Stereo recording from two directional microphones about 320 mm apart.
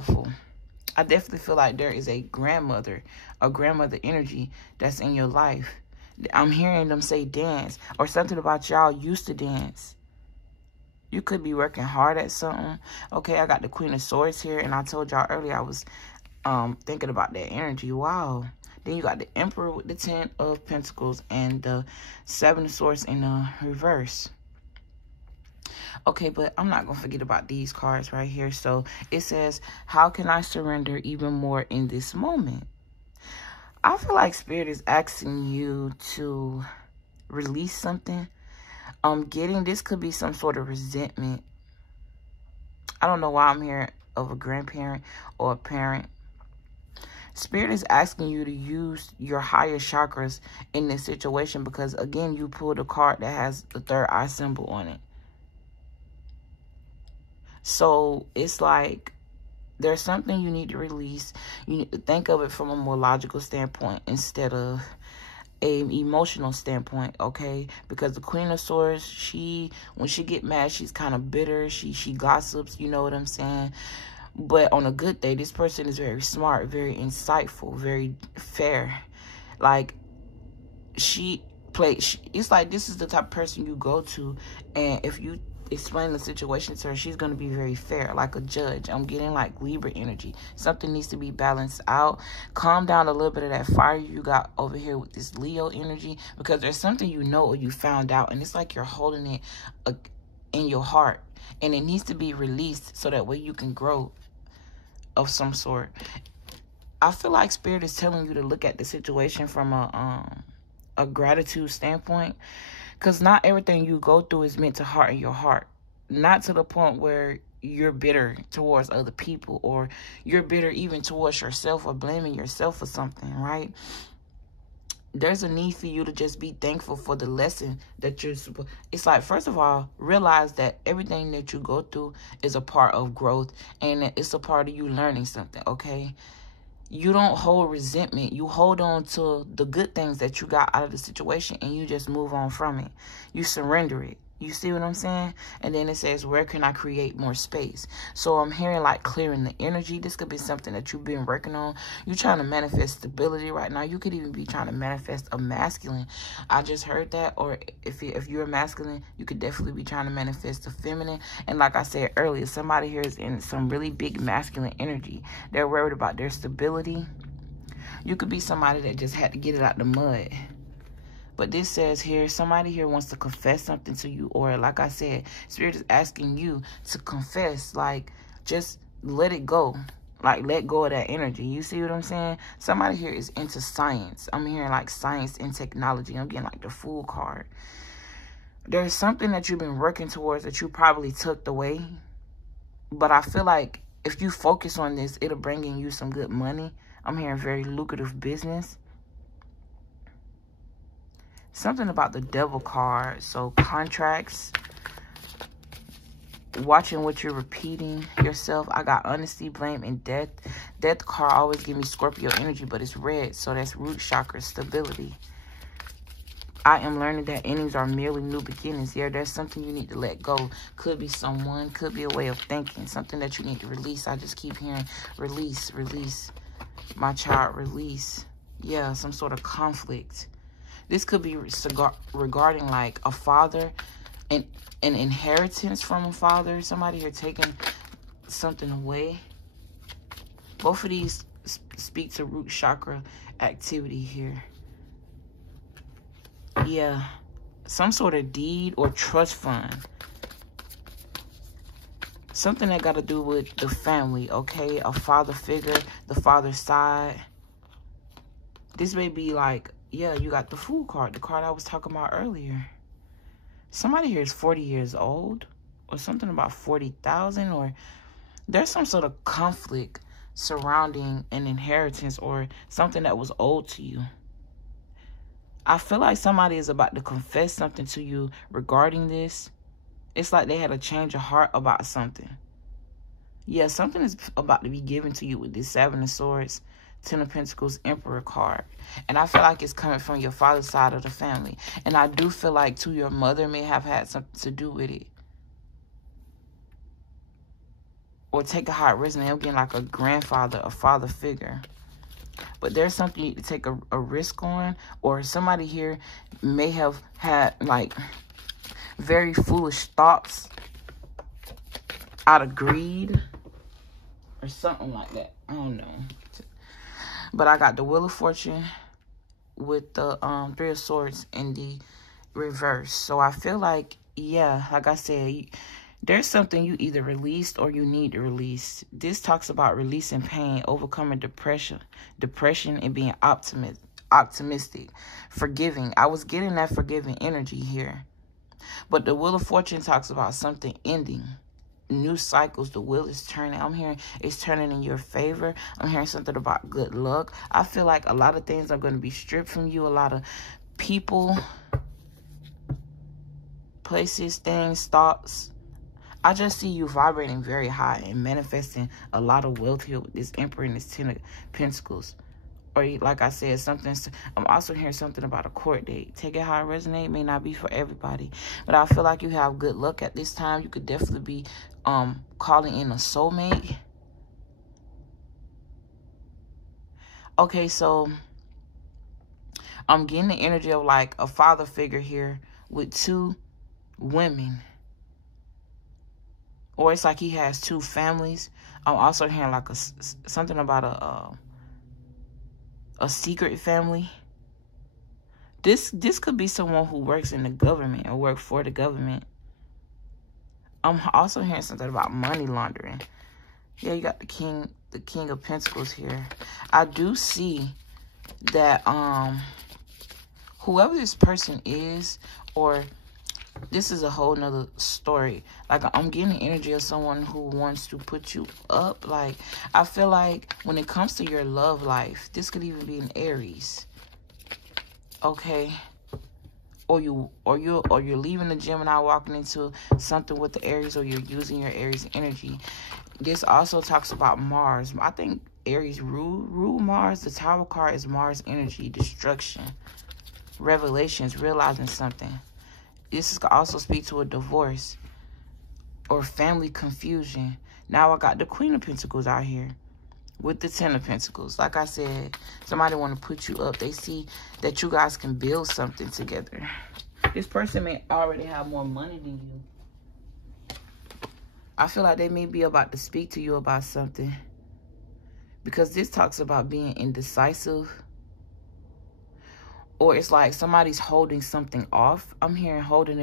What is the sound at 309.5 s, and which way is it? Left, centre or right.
Speech, centre.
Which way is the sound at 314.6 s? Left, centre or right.
Right.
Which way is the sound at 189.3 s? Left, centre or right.
Centre.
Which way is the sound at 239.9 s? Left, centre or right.
Centre.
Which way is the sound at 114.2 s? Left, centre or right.
Left.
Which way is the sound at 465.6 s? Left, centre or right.
Left.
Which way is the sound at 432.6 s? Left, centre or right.
Left.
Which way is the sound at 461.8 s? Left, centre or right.
Left.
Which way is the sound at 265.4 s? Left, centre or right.
Left.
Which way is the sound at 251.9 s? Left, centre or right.
Centre.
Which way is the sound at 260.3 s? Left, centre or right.
Centre.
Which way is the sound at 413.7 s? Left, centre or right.
Centre.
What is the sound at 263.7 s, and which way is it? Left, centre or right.
Speech, centre.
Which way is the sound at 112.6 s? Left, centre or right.
Left.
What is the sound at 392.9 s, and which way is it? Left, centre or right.
Speech, centre.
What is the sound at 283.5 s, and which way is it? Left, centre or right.
Speech, left.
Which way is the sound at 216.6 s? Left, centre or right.
Centre.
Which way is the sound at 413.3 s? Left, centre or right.
Centre.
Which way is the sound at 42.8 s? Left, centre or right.
Centre.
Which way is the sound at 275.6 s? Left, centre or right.
Centre.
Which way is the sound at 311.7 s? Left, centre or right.
Centre.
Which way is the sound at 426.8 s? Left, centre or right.
Left.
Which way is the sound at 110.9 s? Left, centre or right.
Left.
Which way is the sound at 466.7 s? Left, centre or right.
Left.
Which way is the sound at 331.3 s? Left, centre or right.
Left.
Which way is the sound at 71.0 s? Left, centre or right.
Centre.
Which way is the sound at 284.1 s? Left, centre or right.
Left.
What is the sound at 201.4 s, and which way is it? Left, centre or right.
Speech, centre.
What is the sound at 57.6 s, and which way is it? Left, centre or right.
Speech, centre.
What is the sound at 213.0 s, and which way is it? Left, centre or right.
Speech, centre.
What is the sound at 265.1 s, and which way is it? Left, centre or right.
Speech, left.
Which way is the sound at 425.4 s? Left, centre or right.
Centre.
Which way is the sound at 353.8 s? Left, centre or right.
Centre.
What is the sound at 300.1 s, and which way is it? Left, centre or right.
Speech, centre.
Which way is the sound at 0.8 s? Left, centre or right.
Left.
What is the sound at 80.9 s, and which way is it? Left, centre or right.
A woman's voice, centre.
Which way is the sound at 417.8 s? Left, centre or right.
Left.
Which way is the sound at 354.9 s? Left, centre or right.
Centre.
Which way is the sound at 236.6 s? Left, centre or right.
Centre.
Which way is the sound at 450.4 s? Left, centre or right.
Left.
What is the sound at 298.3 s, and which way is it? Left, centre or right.
Speech, centre.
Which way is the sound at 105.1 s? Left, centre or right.
Left.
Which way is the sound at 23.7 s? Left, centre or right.
Left.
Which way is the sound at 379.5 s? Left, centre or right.
Centre.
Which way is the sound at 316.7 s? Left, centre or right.
Centre.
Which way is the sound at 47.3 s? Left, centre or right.
Centre.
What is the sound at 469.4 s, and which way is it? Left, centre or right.
Speech, left.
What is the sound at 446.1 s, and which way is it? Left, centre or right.
Speech, left.